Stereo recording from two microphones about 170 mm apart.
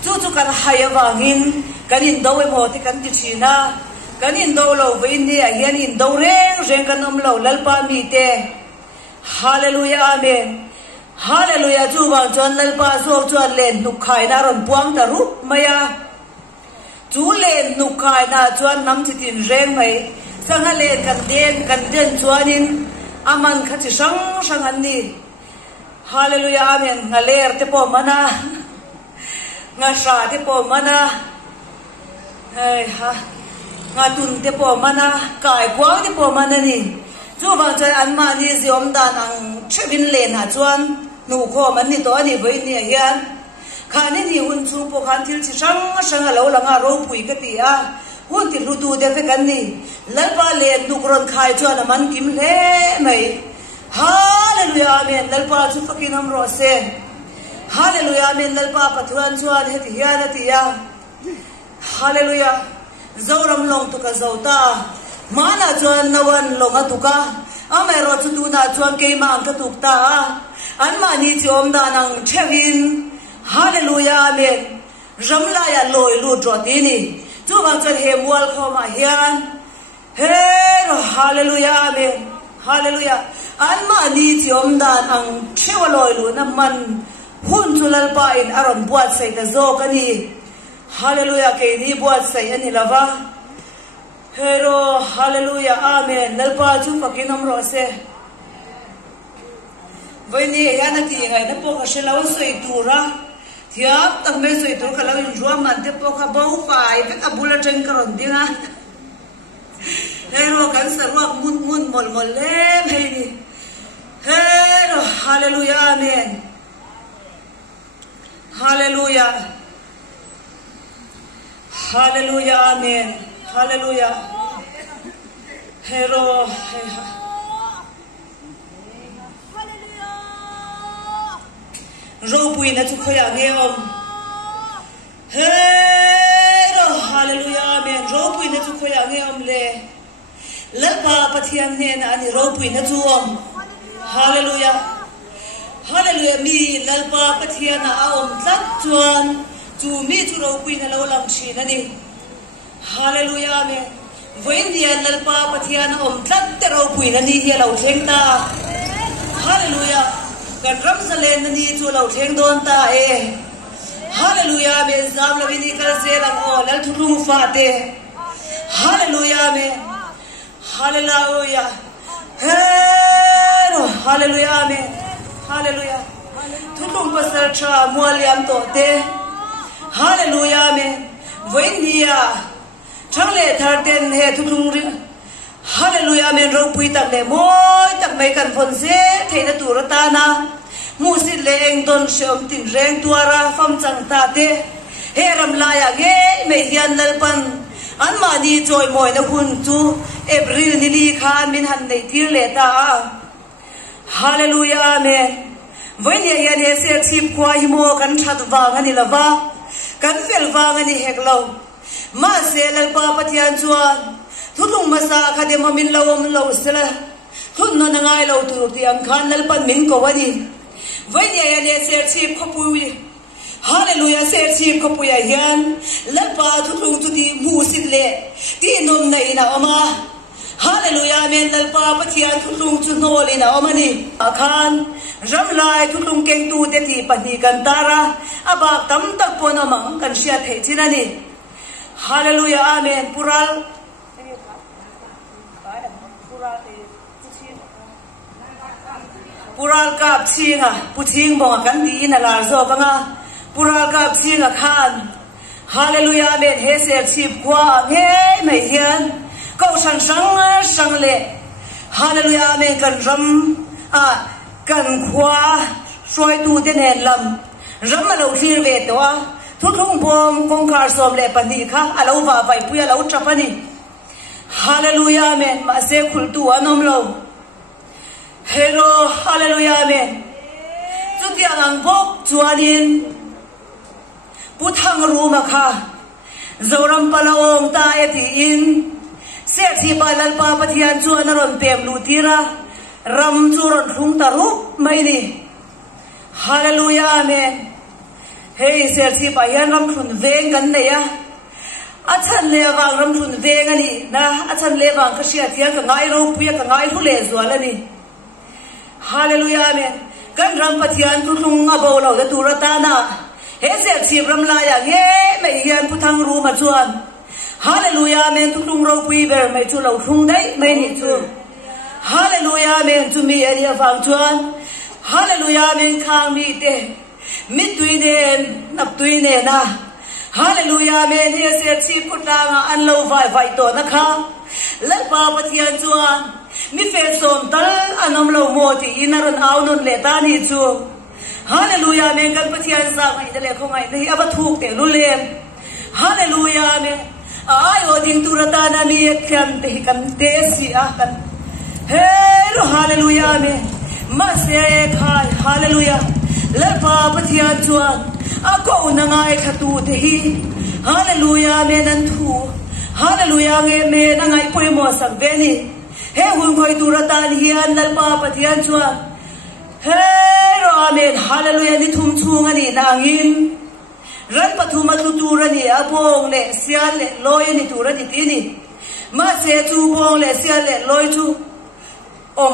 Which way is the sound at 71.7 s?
10° right (ahead or behind).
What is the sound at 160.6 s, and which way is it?
A man's voice, 25° right (ahead or behind).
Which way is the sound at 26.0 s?
10° right (ahead or behind).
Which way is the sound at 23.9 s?
10° right (ahead or behind).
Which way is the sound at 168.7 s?
25° right (ahead or behind).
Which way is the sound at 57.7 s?
15° right (ahead or behind).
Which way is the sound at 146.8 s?
40° right (ahead or behind).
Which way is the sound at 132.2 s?
50° right (ahead or behind).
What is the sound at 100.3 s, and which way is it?
A man's voice, 20° right (ahead or behind).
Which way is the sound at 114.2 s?
90° right.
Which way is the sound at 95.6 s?
10° right (ahead or behind).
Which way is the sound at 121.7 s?
65° right (ahead or behind).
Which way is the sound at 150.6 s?
35° right (ahead or behind).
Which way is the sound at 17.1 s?
10° right (ahead or behind).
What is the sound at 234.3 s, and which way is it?
A man's voice, 10° right (ahead or behind).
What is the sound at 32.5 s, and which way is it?
A man's voice, 10° right (ahead or behind).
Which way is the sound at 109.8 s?
90° right.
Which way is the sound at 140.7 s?
45° right (ahead or behind).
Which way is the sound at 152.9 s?
30° right (ahead or behind).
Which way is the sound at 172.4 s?
15° right (ahead or behind).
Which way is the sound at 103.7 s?
60° right (ahead or behind).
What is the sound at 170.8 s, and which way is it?
A man's voice, 20° right (ahead or behind).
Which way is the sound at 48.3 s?
15° right (ahead or behind).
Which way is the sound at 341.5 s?
10° right (ahead or behind).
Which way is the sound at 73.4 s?
10° right (ahead or behind).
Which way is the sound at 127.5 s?
30° left (ahead or behind).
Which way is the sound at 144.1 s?
45° right (ahead or behind).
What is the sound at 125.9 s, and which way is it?
A man's voice, 60° right (ahead or behind).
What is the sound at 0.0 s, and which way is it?
A man's voice, 10° right (ahead or behind).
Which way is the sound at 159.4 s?
30° right (ahead or behind).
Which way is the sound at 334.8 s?
10° right (ahead or behind).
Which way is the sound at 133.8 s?
25° left (ahead or behind).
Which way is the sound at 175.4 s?
10° right (ahead or behind).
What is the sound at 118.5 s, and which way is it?
A man's voice, 80° right.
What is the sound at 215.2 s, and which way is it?
A man's voice, 20° left (ahead or behind).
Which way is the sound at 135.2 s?
50° right (ahead or behind).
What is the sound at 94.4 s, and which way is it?
A man's voice, 10° right (ahead or behind).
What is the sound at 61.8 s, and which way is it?
A man's voice, 15° right (ahead or behind).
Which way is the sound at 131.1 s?
25° left (ahead or behind).